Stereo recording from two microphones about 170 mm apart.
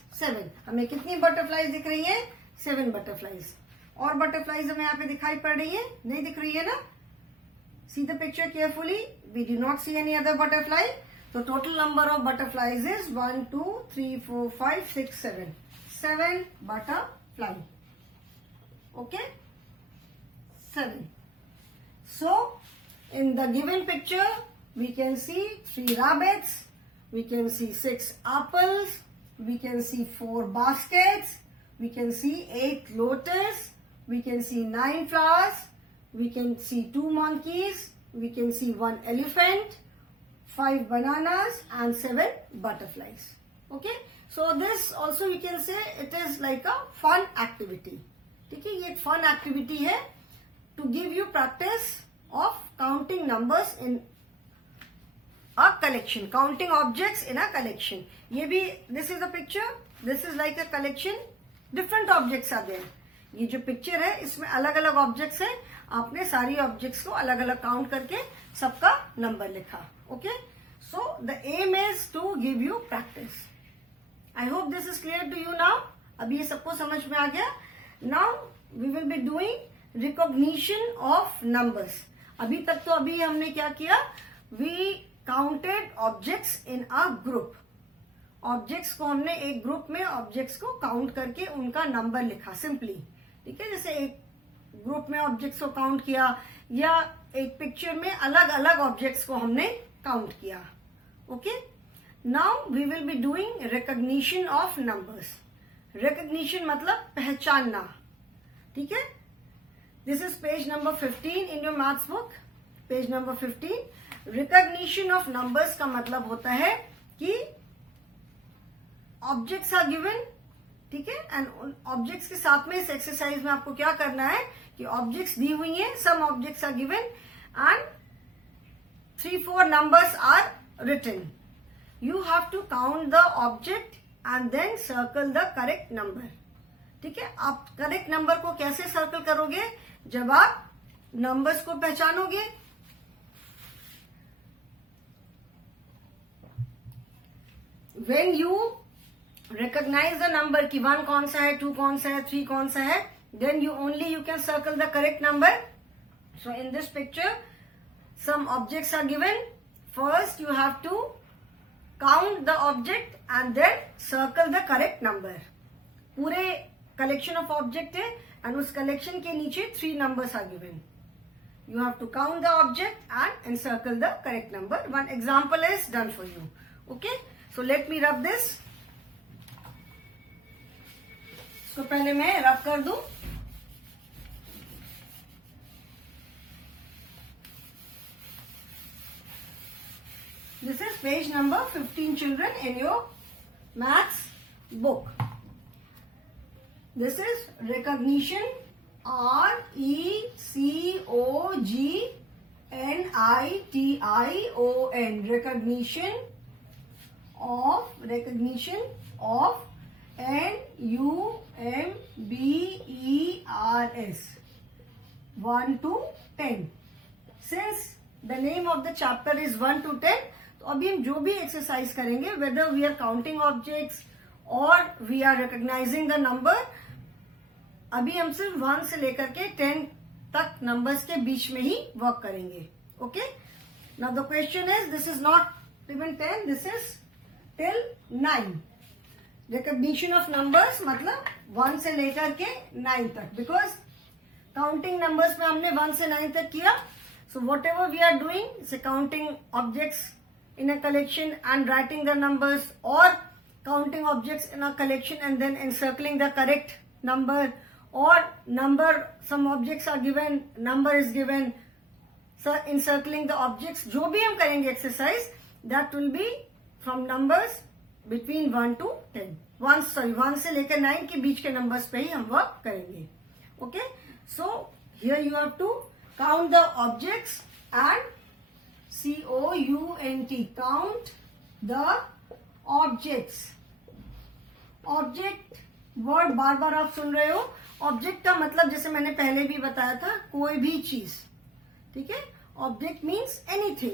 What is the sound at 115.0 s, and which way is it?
A woman's voice, 10° right (ahead or behind).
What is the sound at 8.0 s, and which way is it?
A woman's voice, 15° right (ahead or behind).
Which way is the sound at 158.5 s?
5° right (ahead or behind).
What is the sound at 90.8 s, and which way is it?
A woman's voice, 10° right (ahead or behind).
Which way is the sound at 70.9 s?
10° right (ahead or behind).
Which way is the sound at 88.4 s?
10° right (ahead or behind).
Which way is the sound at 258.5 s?
5° right (ahead or behind).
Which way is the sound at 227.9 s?
10° right (ahead or behind).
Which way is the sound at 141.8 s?
15° right (ahead or behind).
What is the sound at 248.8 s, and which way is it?
A woman's voice, 10° right (ahead or behind).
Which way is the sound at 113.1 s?
10° right (ahead or behind).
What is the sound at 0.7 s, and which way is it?
A woman's voice, 20° right (ahead or behind).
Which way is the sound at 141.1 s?
Centre (ahead or behind).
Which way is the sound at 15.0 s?
20° right (ahead or behind).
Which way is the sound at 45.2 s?
25° right (ahead or behind).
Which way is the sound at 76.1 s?
10° right (ahead or behind).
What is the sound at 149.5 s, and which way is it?
A woman's voice, 5° right (ahead or behind).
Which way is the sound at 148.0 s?
25° right (ahead or behind).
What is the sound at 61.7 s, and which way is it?
Speech, 10° right (ahead or behind).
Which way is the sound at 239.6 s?
30° right (ahead or behind).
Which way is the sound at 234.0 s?
20° right (ahead or behind).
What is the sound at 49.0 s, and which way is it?
A woman's voice, 25° right (ahead or behind).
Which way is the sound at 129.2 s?
5° right (ahead or behind).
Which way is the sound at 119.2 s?
10° right (ahead or behind).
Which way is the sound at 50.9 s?
25° right (ahead or behind).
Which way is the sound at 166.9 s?
5° right (ahead or behind).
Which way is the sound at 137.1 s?
5° right (ahead or behind).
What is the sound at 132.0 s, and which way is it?
A woman's voice, 10° right (ahead or behind).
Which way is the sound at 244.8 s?
15° right (ahead or behind).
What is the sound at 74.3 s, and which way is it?
A woman's voice, 15° right (ahead or behind).